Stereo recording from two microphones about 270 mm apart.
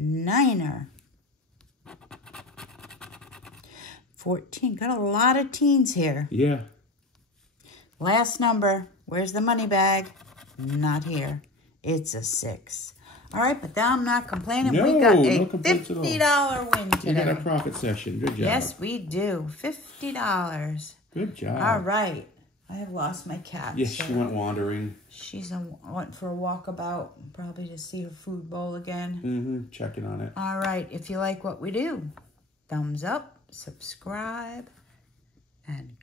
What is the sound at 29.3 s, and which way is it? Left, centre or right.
Speech, left.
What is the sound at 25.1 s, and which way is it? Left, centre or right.
Speech, centre.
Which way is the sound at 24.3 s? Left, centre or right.
Left.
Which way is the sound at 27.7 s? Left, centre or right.
Centre.